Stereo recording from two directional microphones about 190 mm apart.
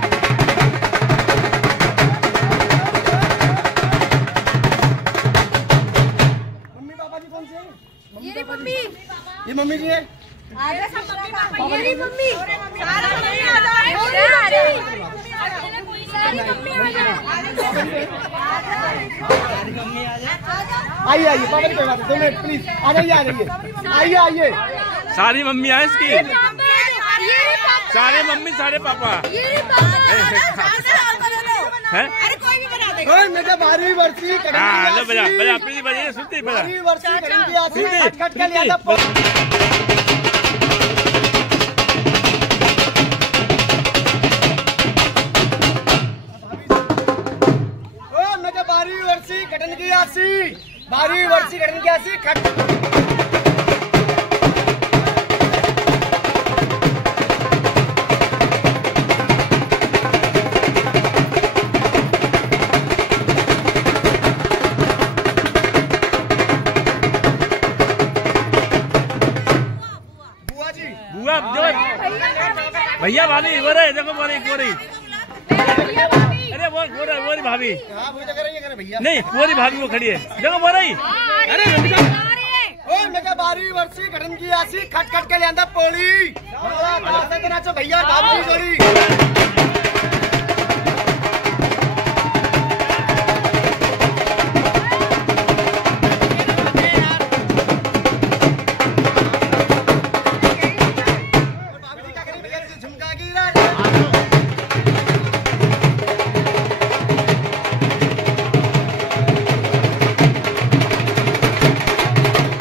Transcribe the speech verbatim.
ये मम्मी ये मम्मी की है। आजा सब मम्मी पापा। ये मम्मी सारा मम्मी आ जाओ। अरे सारी मम्मी आ जाओ। सारी मम्मी आ जाओ। आइए आइए पापा की कोई बात नहीं, दो मिनट प्लीज आ जाइए आ जाइए आइए आइए। सारी मम्मी आए इसकी, सारे मम्मी सारे पापा हैं। अरे कोई भी बना देगा। ओए मेरा बारहवीं वर्षी करेंगे। हां लो बजा बजा प्लीज बजाइए सुनती बजा। बारहवीं वर्षी करेंगे आज कट कट के लिया था। ओ मेरा बारहवीं वर्षी कटन की आसी, बारहवीं वर्षी कटन की आसी खट। भैया भाभी बोरे देखो बोरी बोरी। अरे वो बोरा बोरी भाभी नहीं बोरी भाभी वो खड़ी है देखो बोरी। अरे ओए मैं क्या बारहवीं वर्षी घटन की आसी खट खट के लिया पोली भैया भाभी जोड़ी।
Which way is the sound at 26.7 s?
55° left (ahead or behind).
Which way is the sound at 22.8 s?
30° right (ahead or behind).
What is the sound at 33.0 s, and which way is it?
Speech, 70° right (ahead or behind).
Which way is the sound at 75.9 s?
55° left (ahead or behind).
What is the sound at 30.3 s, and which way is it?
Speech, 90° left.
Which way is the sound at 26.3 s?
65° left (ahead or behind).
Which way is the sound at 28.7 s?
15° left (ahead or behind).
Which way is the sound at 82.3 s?
40° left (ahead or behind).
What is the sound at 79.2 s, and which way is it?
Speech, 50° left (ahead or behind).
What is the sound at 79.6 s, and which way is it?
A man's voice, 5° left (ahead or behind).